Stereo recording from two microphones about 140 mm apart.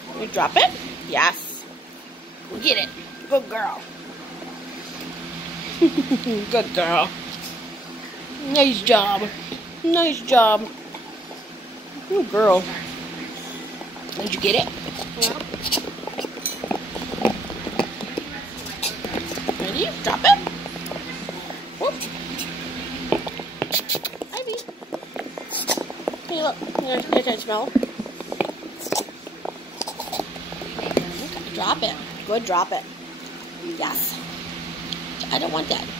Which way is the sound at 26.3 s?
30° left (ahead or behind).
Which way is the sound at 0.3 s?
10° left (ahead or behind).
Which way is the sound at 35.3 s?
30° left (ahead or behind).